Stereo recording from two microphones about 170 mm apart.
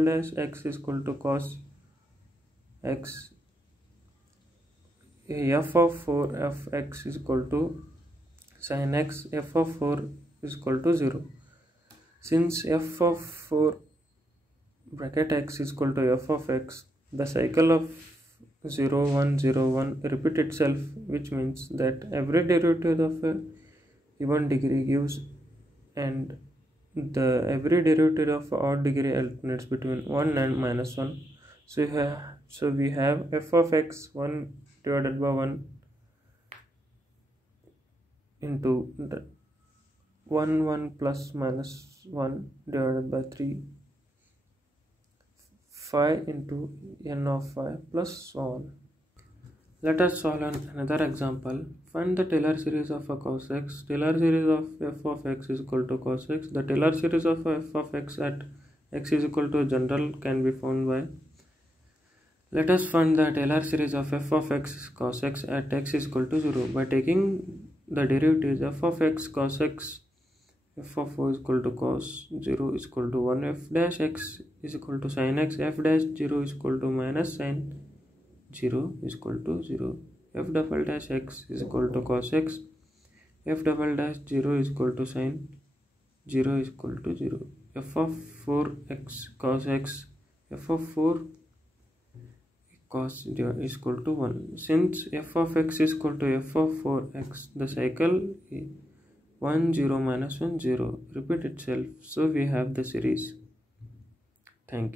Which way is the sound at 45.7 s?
20° right (ahead or behind).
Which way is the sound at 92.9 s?
10° right (ahead or behind).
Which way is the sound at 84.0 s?
10° right (ahead or behind).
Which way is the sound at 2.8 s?
15° right (ahead or behind).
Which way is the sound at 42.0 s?
20° right (ahead or behind).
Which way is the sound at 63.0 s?
10° right (ahead or behind).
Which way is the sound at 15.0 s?
20° right (ahead or behind).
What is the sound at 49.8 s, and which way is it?
Speech, 10° right (ahead or behind).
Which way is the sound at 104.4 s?
15° right (ahead or behind).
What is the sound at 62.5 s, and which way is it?
Speech, 10° right (ahead or behind).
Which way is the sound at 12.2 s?
15° right (ahead or behind).